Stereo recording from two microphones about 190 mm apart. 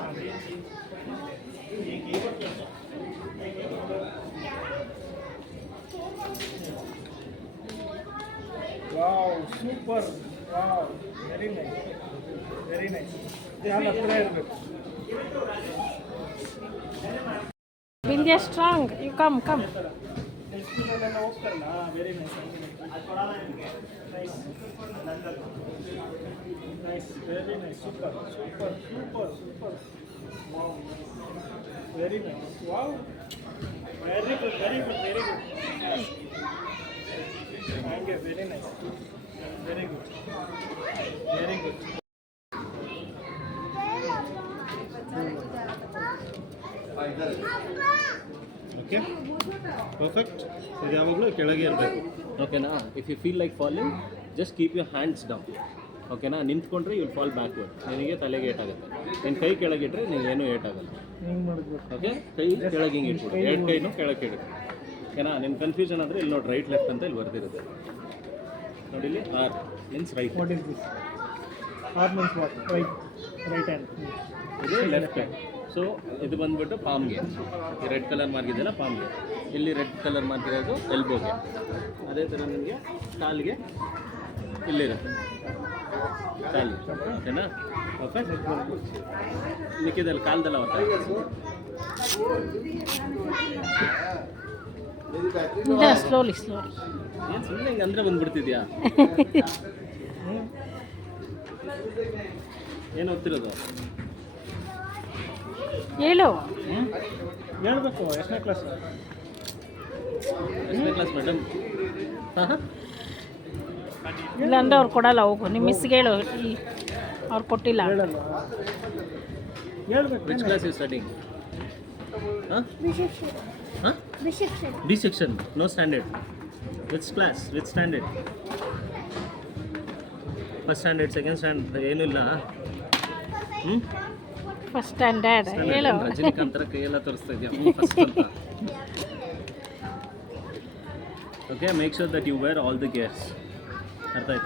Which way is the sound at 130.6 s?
75° right (ahead or behind).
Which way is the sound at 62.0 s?
30° right (ahead or behind).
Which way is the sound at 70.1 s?
45° right (ahead or behind).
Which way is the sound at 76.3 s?
55° right (ahead or behind).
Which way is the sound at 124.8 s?
90° right.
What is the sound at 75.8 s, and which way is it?
Speech, 40° right (ahead or behind).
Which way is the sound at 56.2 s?
30° right (ahead or behind).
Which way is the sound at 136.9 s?
60° right (ahead or behind).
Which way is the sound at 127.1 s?
90° right.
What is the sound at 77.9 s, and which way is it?
A man's voice, 65° right (ahead or behind).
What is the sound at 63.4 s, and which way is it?
Speech, 40° right (ahead or behind).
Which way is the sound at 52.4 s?
25° right (ahead or behind).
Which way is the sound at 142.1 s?
50° right (ahead or behind).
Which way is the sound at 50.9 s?
65° right (ahead or behind).